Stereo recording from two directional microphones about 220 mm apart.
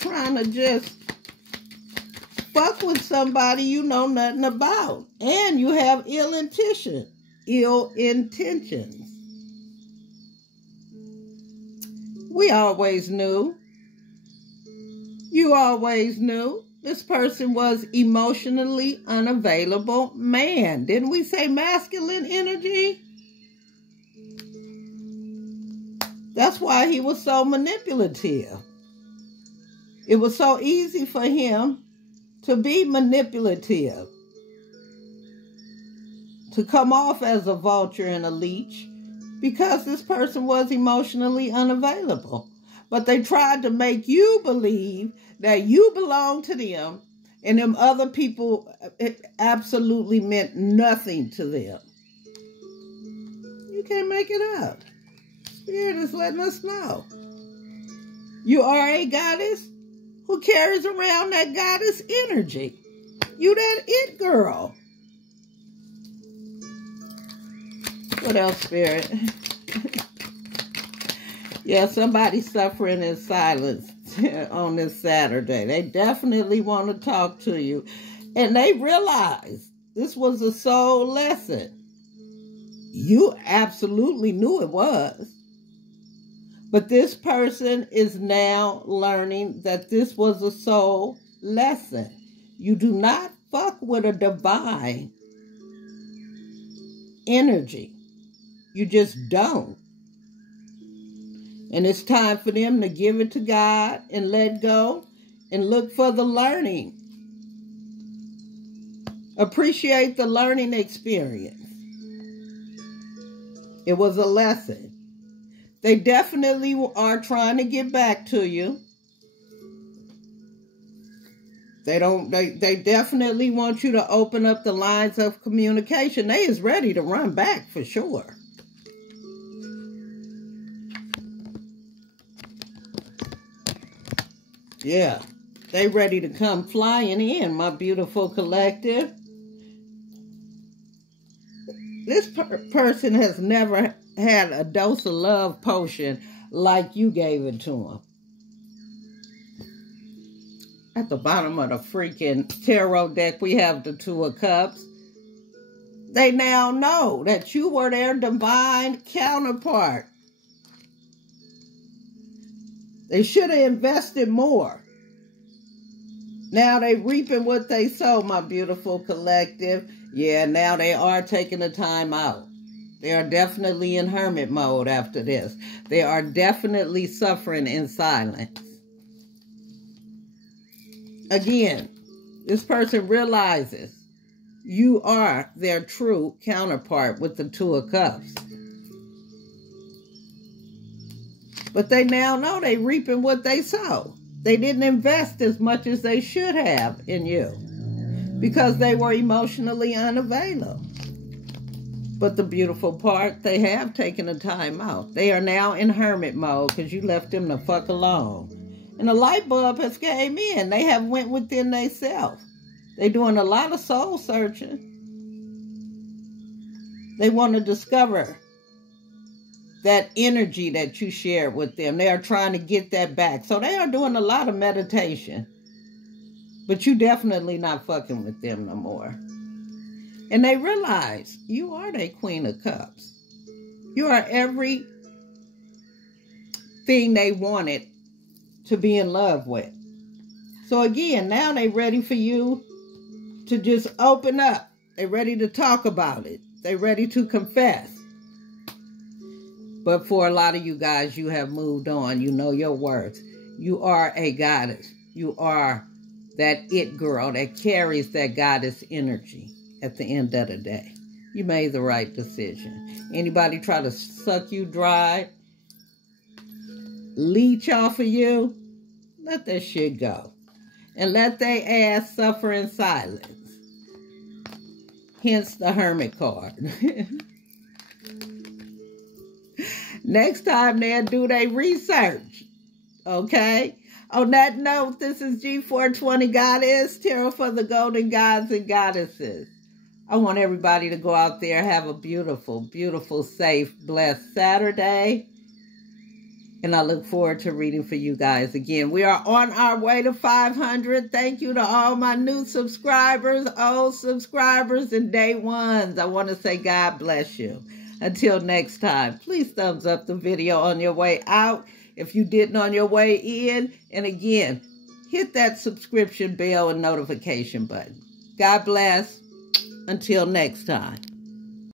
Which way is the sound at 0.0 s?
45° left (ahead or behind).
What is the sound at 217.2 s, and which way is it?
Speech, 45° left (ahead or behind).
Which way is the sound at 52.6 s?
35° right (ahead or behind).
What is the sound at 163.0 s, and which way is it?
Speech, 45° left (ahead or behind).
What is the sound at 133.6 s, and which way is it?
Crack, 55° left (ahead or behind).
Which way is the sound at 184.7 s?
40° left (ahead or behind).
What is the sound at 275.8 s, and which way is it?
Speech, 45° left (ahead or behind).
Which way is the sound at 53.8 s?
45° left (ahead or behind).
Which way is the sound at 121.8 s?
50° left (ahead or behind).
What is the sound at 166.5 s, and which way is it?
Speech, 45° left (ahead or behind).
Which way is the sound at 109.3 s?
45° left (ahead or behind).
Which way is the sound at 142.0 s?
45° left (ahead or behind).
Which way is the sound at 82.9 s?
45° left (ahead or behind).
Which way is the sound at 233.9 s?
45° left (ahead or behind).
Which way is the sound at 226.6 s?
45° left (ahead or behind).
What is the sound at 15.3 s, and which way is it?
A woman's voice, 45° left (ahead or behind).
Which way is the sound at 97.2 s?
45° left (ahead or behind).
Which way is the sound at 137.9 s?
50° left (ahead or behind).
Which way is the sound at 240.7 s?
50° left (ahead or behind).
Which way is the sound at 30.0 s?
45° left (ahead or behind).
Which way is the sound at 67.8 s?
50° left (ahead or behind).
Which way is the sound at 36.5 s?
45° left (ahead or behind).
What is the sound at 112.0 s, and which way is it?
Music, 35° right (ahead or behind).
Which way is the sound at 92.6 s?
45° left (ahead or behind).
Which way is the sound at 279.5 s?
40° left (ahead or behind).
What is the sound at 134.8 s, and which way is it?
Speech, 45° left (ahead or behind).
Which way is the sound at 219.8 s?
45° left (ahead or behind).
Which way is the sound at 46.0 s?
45° left (ahead or behind).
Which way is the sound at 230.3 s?
45° left (ahead or behind).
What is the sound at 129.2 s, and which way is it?
Music, 35° right (ahead or behind).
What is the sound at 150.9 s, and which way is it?
Speech, 40° left (ahead or behind).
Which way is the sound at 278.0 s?
50° left (ahead or behind).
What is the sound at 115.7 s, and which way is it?
Speech, 45° left (ahead or behind).